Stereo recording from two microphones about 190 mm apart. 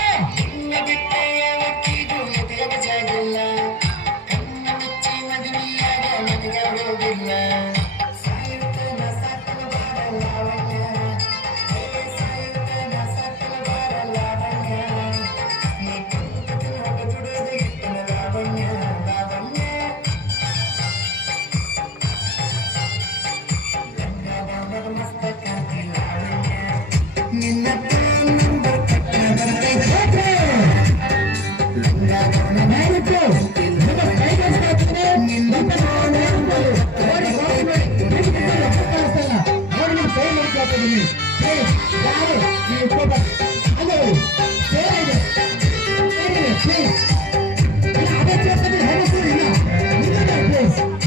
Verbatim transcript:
Please.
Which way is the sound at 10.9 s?
60° left (ahead or behind).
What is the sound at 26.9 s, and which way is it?
Music, 60° right (ahead or behind).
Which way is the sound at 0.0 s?
70° left (ahead or behind).